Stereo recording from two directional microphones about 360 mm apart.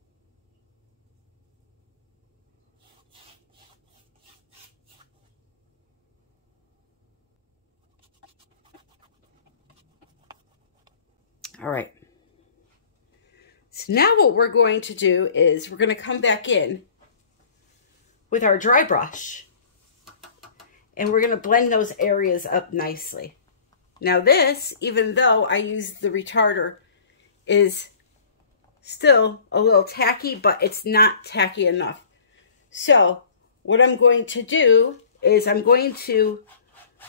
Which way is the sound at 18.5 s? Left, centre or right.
Left.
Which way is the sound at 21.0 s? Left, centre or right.
Left.